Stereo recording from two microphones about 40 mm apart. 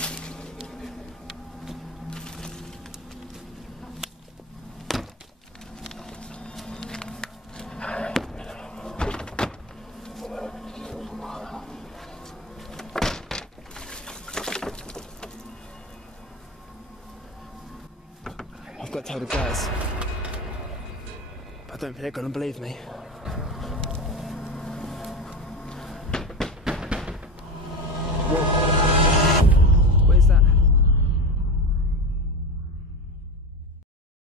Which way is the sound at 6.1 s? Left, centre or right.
Left.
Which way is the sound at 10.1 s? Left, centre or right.
Centre.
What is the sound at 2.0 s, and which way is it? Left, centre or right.
Music, centre.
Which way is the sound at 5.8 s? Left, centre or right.
Centre.